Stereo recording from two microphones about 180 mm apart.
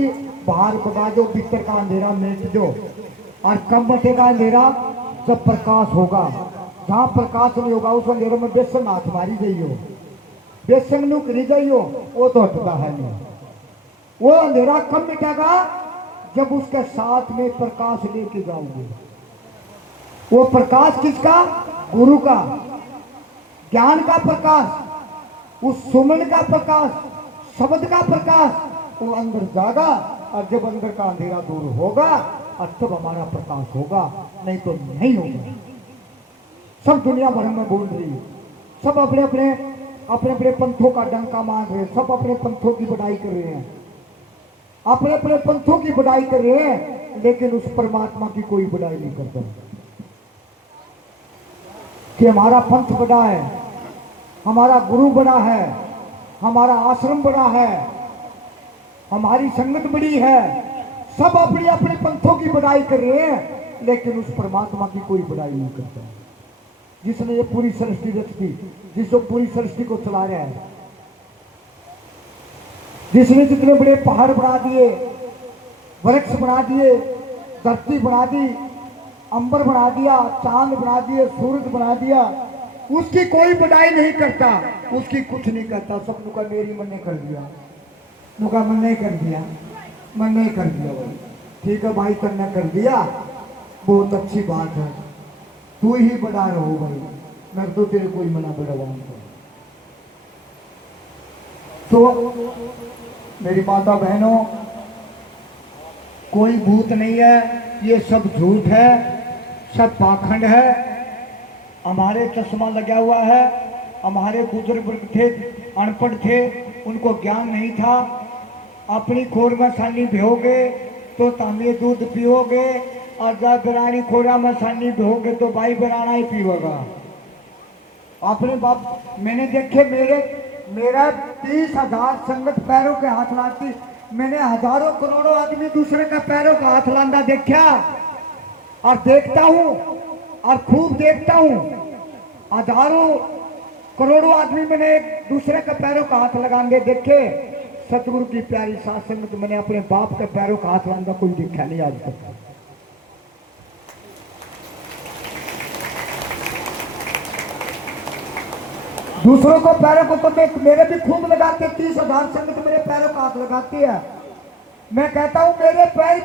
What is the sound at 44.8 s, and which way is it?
A man's voice, 35° right (ahead or behind).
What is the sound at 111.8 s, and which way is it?
A man's voice, 40° left (ahead or behind).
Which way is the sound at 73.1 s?
35° right (ahead or behind).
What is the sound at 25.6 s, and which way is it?
A man's voice, 35° right (ahead or behind).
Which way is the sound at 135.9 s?
70° right (ahead or behind).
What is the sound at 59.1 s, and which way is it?
A man's voice, 40° right (ahead or behind).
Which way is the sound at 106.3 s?
45° left (ahead or behind).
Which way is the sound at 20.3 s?
40° right (ahead or behind).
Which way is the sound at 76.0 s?
35° right (ahead or behind).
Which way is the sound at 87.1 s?
25° right (ahead or behind).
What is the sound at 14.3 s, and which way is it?
A man's voice, 35° right (ahead or behind).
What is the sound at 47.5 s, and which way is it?
A man's voice, 40° right (ahead or behind).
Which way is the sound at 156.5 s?
40° left (ahead or behind).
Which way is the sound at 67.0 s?
30° right (ahead or behind).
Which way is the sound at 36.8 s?
35° right (ahead or behind).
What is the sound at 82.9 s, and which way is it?
A man's voice, 50° right (ahead or behind).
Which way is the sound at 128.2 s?
30° left (ahead or behind).